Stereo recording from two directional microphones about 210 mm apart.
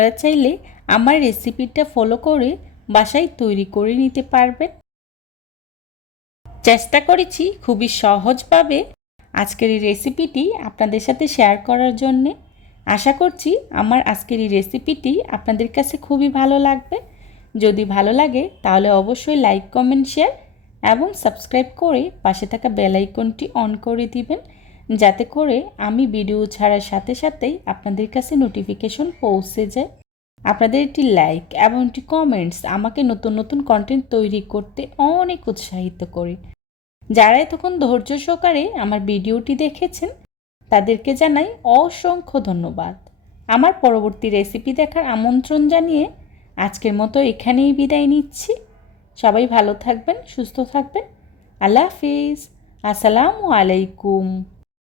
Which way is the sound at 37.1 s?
30° left (ahead or behind).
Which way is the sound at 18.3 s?
35° left (ahead or behind).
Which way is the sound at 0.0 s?
35° left (ahead or behind).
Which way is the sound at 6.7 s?
35° left (ahead or behind).